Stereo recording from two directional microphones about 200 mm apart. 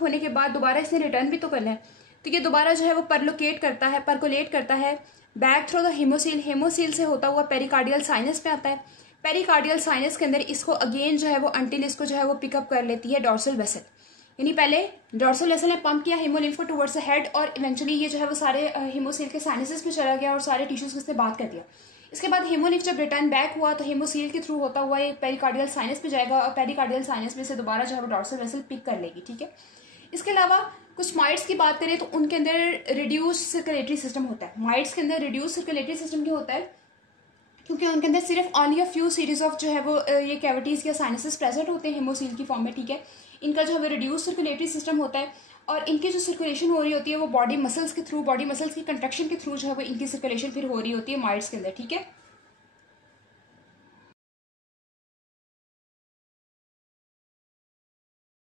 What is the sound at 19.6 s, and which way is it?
A woman's voice, 40° left (ahead or behind).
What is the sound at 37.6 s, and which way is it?
A woman's voice, 35° left (ahead or behind).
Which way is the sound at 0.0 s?
40° left (ahead or behind).